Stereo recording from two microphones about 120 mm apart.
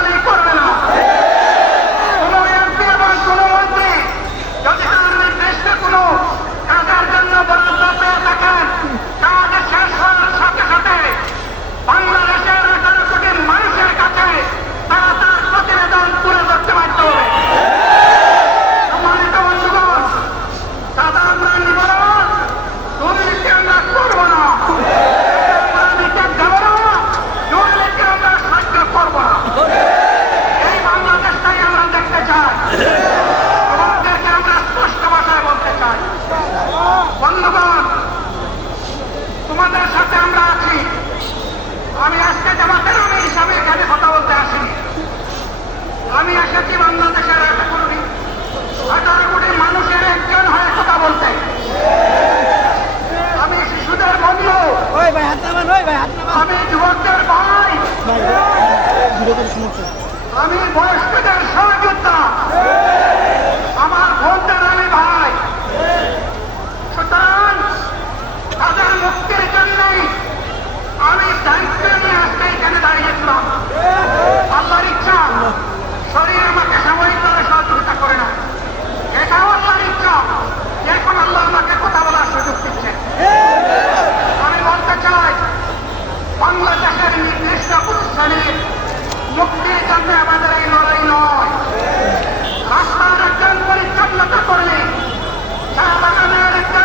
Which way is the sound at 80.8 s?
25° left (ahead or behind).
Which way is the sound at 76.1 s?
25° left (ahead or behind).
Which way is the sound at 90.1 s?
25° left (ahead or behind).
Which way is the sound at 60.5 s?
30° left (ahead or behind).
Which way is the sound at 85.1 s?
25° left (ahead or behind).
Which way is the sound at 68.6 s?
25° left (ahead or behind).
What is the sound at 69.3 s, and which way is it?
Vehicle, 25° left (ahead or behind).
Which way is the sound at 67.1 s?
20° left (ahead or behind).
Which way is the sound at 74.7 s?
20° left (ahead or behind).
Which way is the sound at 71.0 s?
25° left (ahead or behind).